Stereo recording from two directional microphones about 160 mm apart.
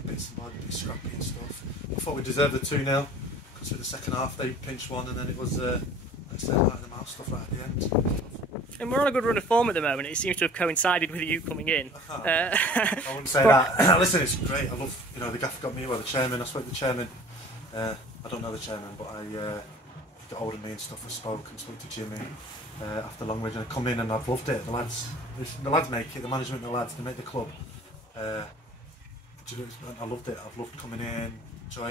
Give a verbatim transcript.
bits of mud, bits scrappy and stuff. I thought we deserved the two nil because for the second half they pinched one, and then it was uh, like I said, right in the mouth stuff right at the end. And we're on a good run of form at the moment. It seems to have coincided with you coming in. Uh, I wouldn't say that. Listen, it's great. I love, you know, the gaffer got me well, the chairman. I spoke to the chairman. Uh, I don't know the chairman, but I uh, got hold of me and stuff. I spoke and spoke to Jimmy uh, after Longridge, and I come in and I've loved it. The lads, the lads make it. The management, the lads, they make the club. Uh, I loved it. I've loved coming in.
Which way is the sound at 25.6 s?
30° left (ahead or behind).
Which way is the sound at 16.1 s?
25° left (ahead or behind).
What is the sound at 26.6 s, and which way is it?
Speech, 20° left (ahead or behind).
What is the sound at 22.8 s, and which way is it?
Speech, 30° left (ahead or behind).